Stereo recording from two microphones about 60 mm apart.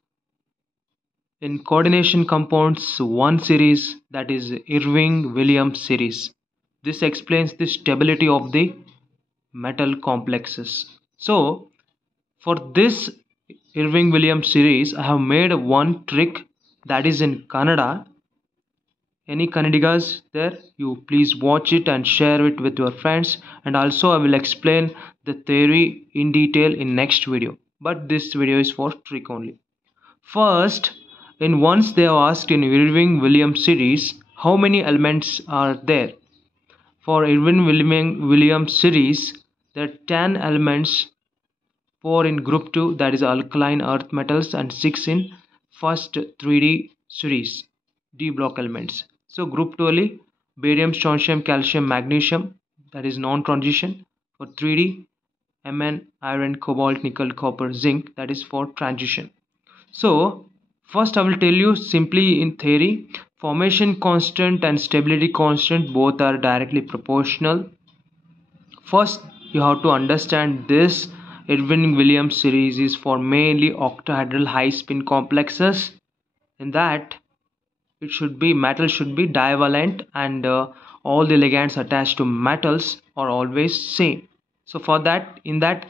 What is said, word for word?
In coordination compounds one series, that is Irving-Williams series. This explains the stability of the metal complexes. So for this Irving-Williams series, I have made one trick that is in Kannada. Any Kannadigas there? You please watch it and share it with your friends, and also I will explain the theory in detail in next video, but this video is for trick only. First, in once they have asked in Irving-Williams series how many elements are there. For Irving-Williams series, there are ten elements, four in group two, that is alkaline earth metals, and six in first three D series, D block elements. So group two only barium, strontium, calcium, magnesium, that is non-transition. For three D, Mn, iron, cobalt, nickel, copper, zinc, that is for transition. So first I will tell you simply in theory, formation constant and stability constant both are directly proportional. First you have to understand this Irving-Williams series is for mainly octahedral high spin complexes. In that it should be metal should be divalent, and uh, all the ligands attached to metals are always same. So for that, in that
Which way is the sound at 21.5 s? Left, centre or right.
Right.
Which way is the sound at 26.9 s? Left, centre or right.
Right.